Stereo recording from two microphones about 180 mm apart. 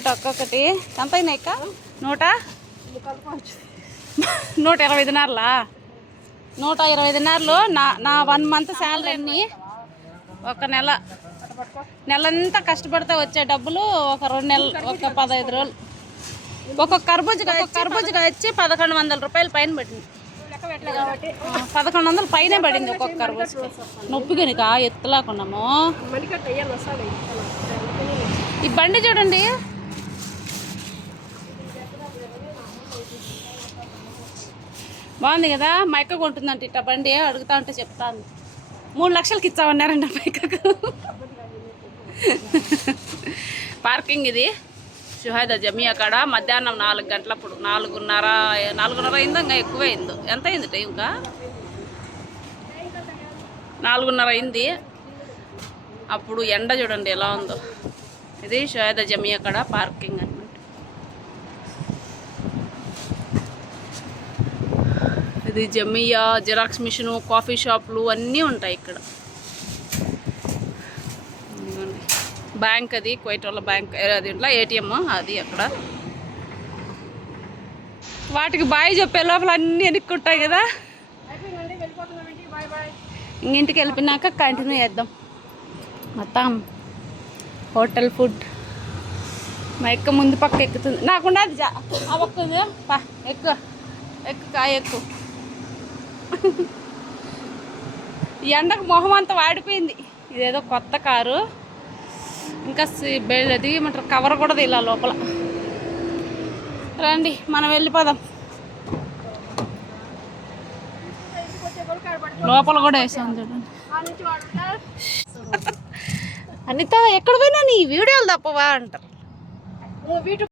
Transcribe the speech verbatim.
ఒక్కొక్కటి ఎంత అయినాయి అక్క? నూట నూట ఇరవై దినార్లా నూట ఇరవై దినార్లు నా నా వన్ మంత్ శాలరీ అన్ని ఒక నెల నెలంతా కష్టపడితే వచ్చే డబ్బులు ఒక రెండు నెలలు ఒక పదహైదు రోజులు. ఒక్కొక్క కర్బూజగా ఒక్కొక్క కర్బూజగా వచ్చి పదకొండు వందల రూపాయలు పైన పడింది. పదకొండు వందలు పైనే పడింది ఒక్కొక్క కర్బూజ. నొప్పి కనుక ఎత్తులాకున్నాము. ఈ బండి చూడండి, బాగుంది కదా. మా అక్క కొంటుందంట ఇట్లా బండి, అడుగుతా ఉంటే చెప్తాను. మూడు లక్షలకి ఇచ్చామన్నారండి మా అక్కకు. పార్కింగ్ ఇది షుహైదా జమియా కాడ. మధ్యాహ్నం నాలుగు గంటలప్పుడు నాలుగున్నర నాలుగున్నర అయిందో ఇంకా ఎక్కువ అయిందో. ఎంత అయింది టైం? ఇంకా నాలుగున్నర అయింది. అప్పుడు ఎండ చూడండి ఎలా ఉందో. ఇది షుహైదా జమియా కాడ పార్కింగ్ అనమాట. ఇది జమియా జిరాక్స్ మిషను, కాఫీ షాపులు అన్నీ ఉంటాయి ఇక్కడ. బ్యాంక్ అది కువైట్ వాళ్ళ బ్యాంక్, అది ఇంట్లో ఏటీఎం అది అక్కడ. వాటికి బాయ్ చెప్పే లోపల అన్నీ ఎనుక్కుంటాయి కదా. ఇంటికి వెళ్ళిపోయినాక కంటిన్యూ చేద్దాం మొత్తం హోటల్ ఫుడ్. మా ఎక్క ముందు పక్క ఎక్కుతుంది. నాకుండా అది జా ఆ పక్క ఉంది. పా ఎక్కువ ఎక్కువ కాయ ఎక్కువ. ఈ ఎండకు మొహం అంతా వాడిపోయింది. ఇదేదో కొత్త కారు, ఇంకా అది ఏమంటారు కవర్ కూడా ఇలా లోపల. రండి మనం వెళ్ళిపోదాం. లోపల కూడా వేసాం చూడండి. అనిత ఎక్కడ పోయినా నీ వీడియోలు తప్పవా అంటారు.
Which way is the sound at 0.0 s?
10° left (ahead or behind).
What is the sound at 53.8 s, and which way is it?
Speech, 10° left (ahead or behind).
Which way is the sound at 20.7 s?
5° right (ahead or behind).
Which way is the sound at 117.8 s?
15° left (ahead or behind).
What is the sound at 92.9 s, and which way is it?
Speech, 15° left (ahead or behind).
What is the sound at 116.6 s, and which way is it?
Speech, 15° left (ahead or behind).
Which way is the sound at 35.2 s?
10° right (ahead or behind).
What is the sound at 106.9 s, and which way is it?
A woman's voice, centre (ahead or behind).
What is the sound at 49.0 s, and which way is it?
Speech, 10° right (ahead or behind).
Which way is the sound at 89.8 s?
10° left (ahead or behind).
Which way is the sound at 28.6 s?
25° left (ahead or behind).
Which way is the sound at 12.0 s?
15° left (ahead or behind).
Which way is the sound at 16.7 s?
20° left (ahead or behind).